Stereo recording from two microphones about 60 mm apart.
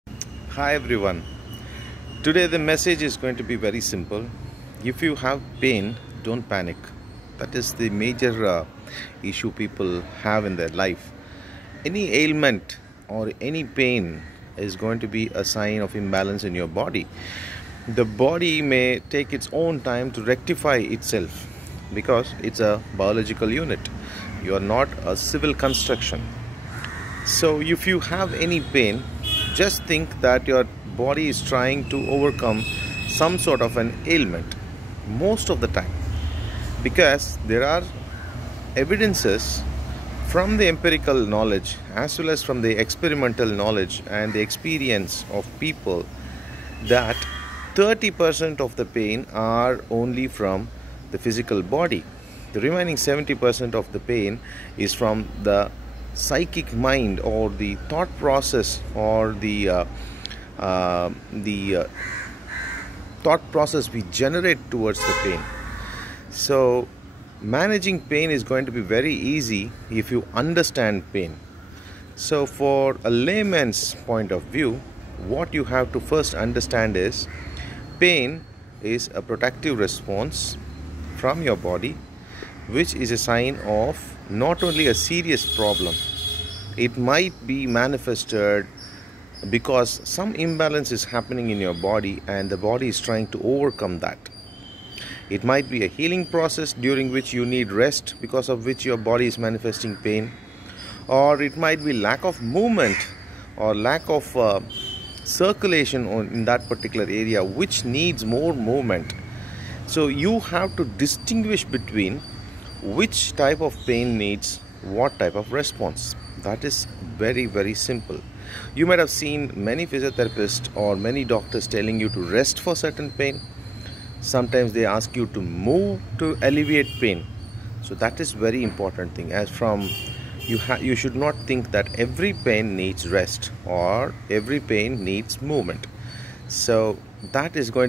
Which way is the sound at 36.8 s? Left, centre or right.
Left.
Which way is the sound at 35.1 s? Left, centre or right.
Left.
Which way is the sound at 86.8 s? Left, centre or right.
Left.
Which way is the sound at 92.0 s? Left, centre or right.
Left.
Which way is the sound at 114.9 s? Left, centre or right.
Left.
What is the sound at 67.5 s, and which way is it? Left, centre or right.
Speech, left.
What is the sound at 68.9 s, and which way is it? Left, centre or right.
Speech, left.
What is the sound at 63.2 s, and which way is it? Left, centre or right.
Speech, left.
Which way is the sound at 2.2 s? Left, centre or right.
Centre.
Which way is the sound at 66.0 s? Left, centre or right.
Left.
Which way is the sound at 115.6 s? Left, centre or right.
Left.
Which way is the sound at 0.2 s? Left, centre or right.
Left.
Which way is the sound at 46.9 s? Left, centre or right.
Left.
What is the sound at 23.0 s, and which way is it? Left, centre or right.
Speech, left.